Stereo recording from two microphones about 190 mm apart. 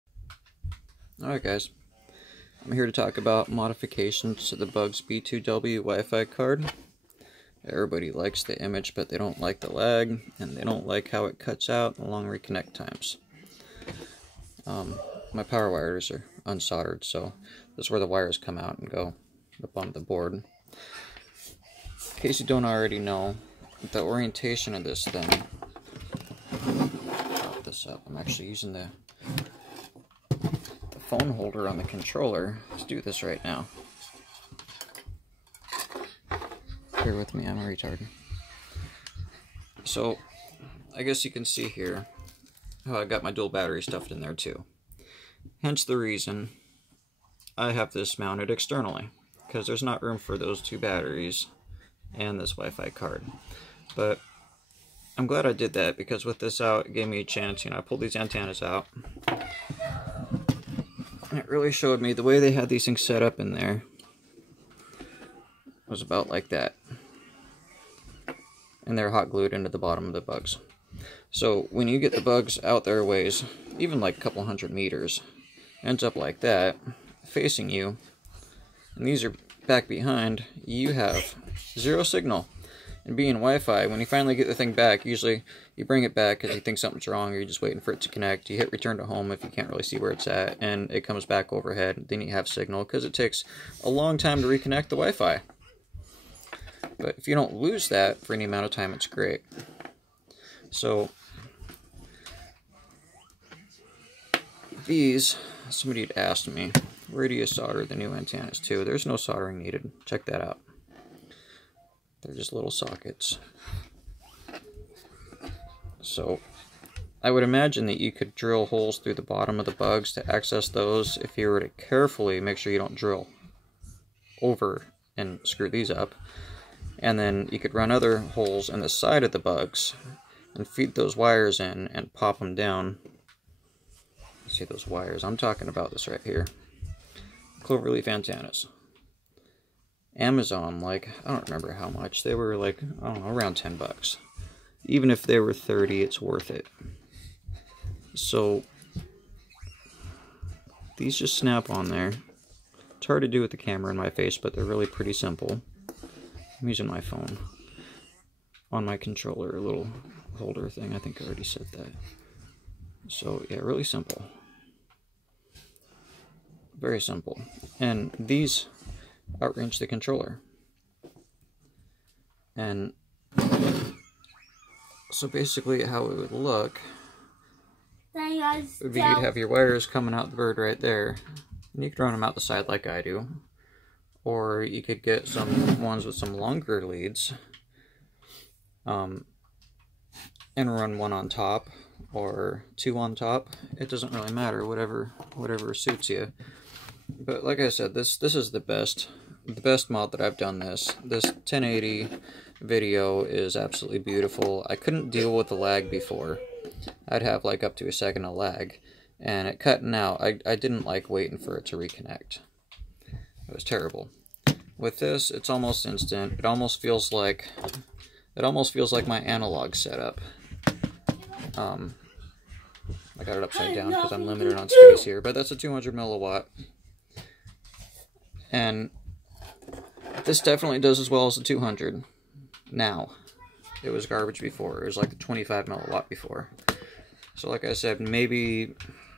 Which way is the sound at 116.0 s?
Centre (ahead or behind).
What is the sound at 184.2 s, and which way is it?
Speech, 15° left (ahead or behind).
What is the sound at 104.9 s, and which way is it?
Speech, centre (ahead or behind).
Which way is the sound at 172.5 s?
10° left (ahead or behind).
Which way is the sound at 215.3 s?
5° left (ahead or behind).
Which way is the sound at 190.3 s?
5° right (ahead or behind).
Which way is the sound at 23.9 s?
Centre (ahead or behind).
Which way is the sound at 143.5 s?
Centre (ahead or behind).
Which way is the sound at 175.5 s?
15° left (ahead or behind).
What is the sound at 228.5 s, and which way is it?
Speech, 5° left (ahead or behind).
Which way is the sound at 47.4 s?
5° left (ahead or behind).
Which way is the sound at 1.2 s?
5° right (ahead or behind).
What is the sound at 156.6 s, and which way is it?
Speech, 5° left (ahead or behind).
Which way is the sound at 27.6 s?
10° left (ahead or behind).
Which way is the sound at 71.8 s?
5° left (ahead or behind).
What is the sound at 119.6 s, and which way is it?
Speech, centre (ahead or behind).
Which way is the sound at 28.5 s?
20° left (ahead or behind).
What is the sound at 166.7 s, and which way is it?
Speech, 10° left (ahead or behind).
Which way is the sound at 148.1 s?
Centre (ahead or behind).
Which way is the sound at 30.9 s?
10° left (ahead or behind).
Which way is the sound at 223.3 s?
10° left (ahead or behind).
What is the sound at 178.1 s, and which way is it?
Child singing, 10° right (ahead or behind).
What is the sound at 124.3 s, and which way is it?
Speech, centre (ahead or behind).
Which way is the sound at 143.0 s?
10° right (ahead or behind).